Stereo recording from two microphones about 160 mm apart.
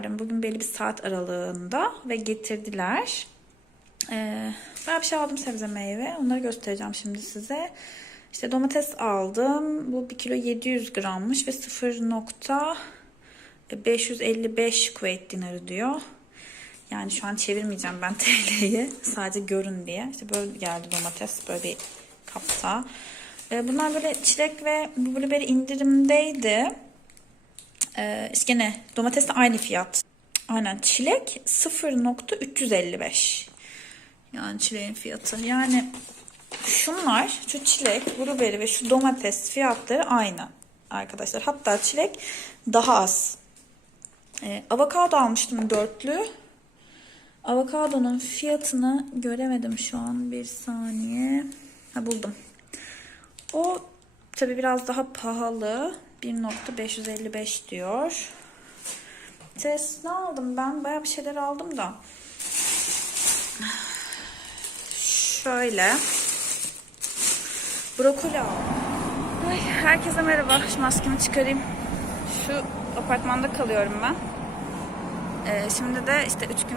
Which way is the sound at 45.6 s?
20° left (ahead or behind).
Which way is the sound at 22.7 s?
Centre (ahead or behind).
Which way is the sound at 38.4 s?
15° left (ahead or behind).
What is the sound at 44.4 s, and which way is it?
A woman's voice, 10° left (ahead or behind).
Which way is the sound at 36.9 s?
10° left (ahead or behind).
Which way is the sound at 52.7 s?
15° left (ahead or behind).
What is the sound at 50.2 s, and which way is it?
A woman's voice, 25° left (ahead or behind).